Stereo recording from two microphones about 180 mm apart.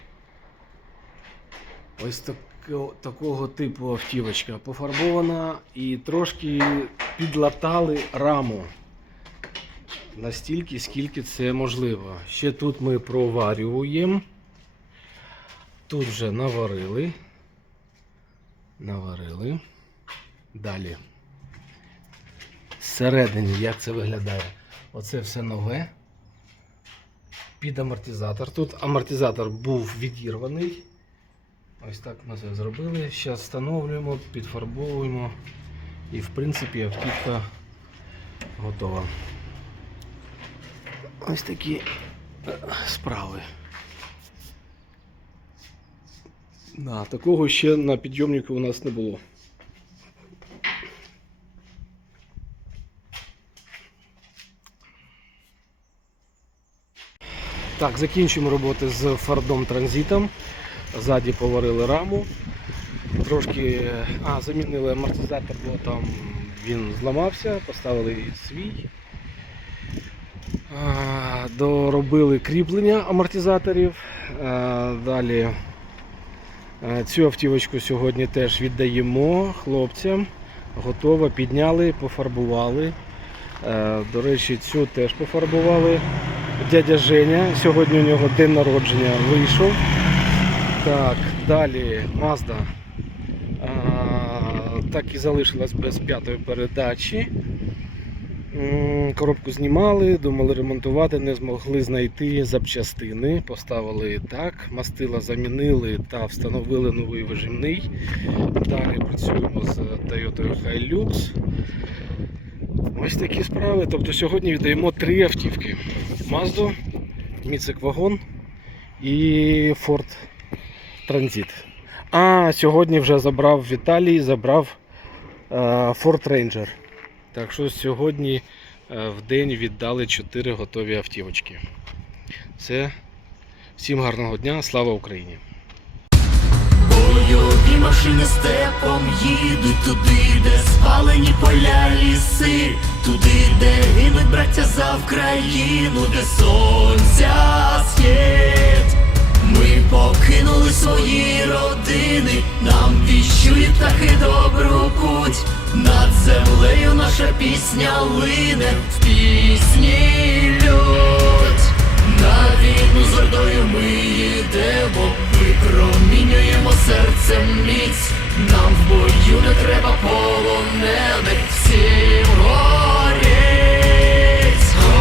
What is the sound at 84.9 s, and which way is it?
Speech, centre (ahead or behind).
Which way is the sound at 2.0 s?
15° left (ahead or behind).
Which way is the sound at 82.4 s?
25° right (ahead or behind).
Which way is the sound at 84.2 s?
10° right (ahead or behind).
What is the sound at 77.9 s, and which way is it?
Speech, 10° right (ahead or behind).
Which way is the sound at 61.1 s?
5° right (ahead or behind).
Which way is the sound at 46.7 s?
15° left (ahead or behind).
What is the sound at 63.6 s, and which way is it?
Speech, 15° right (ahead or behind).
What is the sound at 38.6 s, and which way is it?
Speech, 20° right (ahead or behind).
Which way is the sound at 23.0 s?
15° right (ahead or behind).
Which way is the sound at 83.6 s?
10° left (ahead or behind).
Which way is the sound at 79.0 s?
5° right (ahead or behind).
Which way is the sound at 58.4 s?
Centre (ahead or behind).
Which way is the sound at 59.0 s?
15° right (ahead or behind).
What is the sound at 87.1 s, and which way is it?
Speech, centre (ahead or behind).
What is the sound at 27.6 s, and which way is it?
Speech, 15° left (ahead or behind).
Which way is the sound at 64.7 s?
20° right (ahead or behind).